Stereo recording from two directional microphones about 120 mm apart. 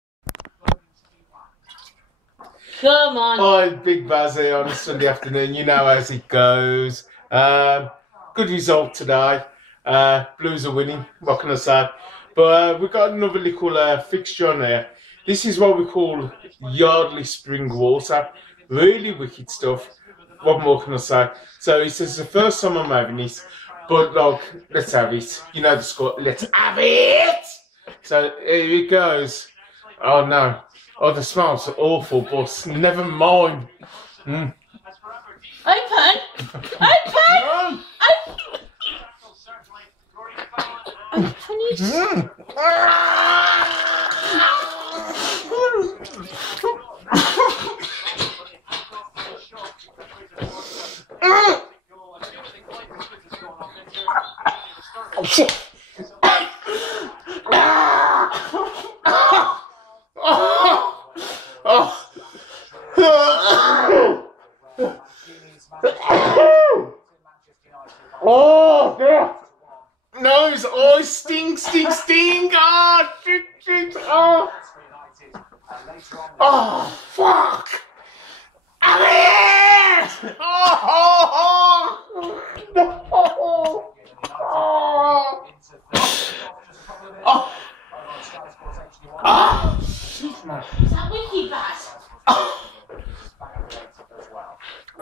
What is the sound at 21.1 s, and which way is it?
Speech, 55° right (ahead or behind).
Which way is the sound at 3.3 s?
45° right (ahead or behind).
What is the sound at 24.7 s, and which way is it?
Speech, 45° right (ahead or behind).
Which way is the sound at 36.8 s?
35° right (ahead or behind).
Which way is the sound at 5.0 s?
55° right (ahead or behind).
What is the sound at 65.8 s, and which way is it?
Cough, 60° right (ahead or behind).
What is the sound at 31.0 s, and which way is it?
Speech, 15° right (ahead or behind).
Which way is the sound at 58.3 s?
25° left (ahead or behind).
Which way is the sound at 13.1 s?
35° right (ahead or behind).